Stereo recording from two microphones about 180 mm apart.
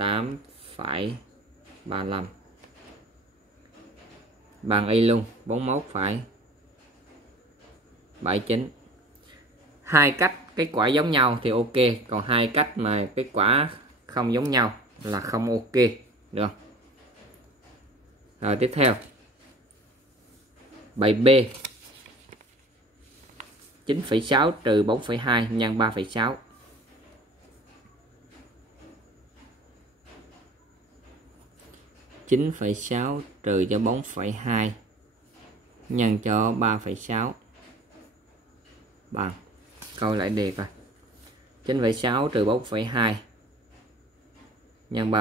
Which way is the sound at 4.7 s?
35° right (ahead or behind).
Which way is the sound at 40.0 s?
25° right (ahead or behind).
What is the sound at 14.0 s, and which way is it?
Speech, 20° right (ahead or behind).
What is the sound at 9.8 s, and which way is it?
Speech, 15° right (ahead or behind).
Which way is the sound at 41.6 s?
25° right (ahead or behind).